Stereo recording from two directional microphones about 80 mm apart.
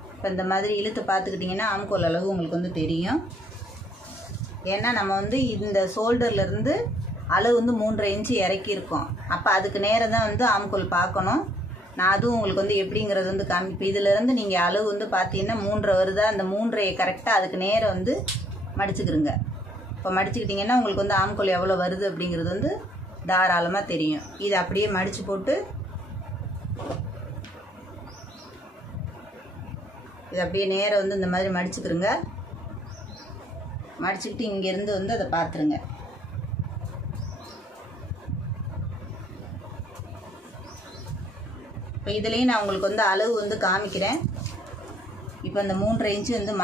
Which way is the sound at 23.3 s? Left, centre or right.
Left.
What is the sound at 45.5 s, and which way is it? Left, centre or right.
Speech, left.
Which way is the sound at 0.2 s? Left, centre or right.
Left.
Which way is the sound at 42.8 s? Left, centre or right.
Left.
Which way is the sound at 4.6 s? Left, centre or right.
Left.